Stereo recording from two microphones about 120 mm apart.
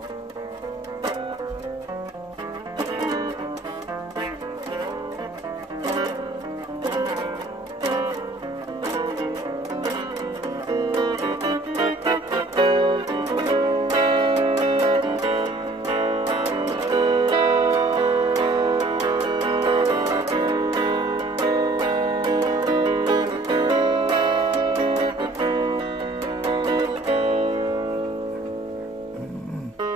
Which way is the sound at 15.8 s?
35° right (ahead or behind).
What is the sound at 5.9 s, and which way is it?
Music, 30° right (ahead or behind).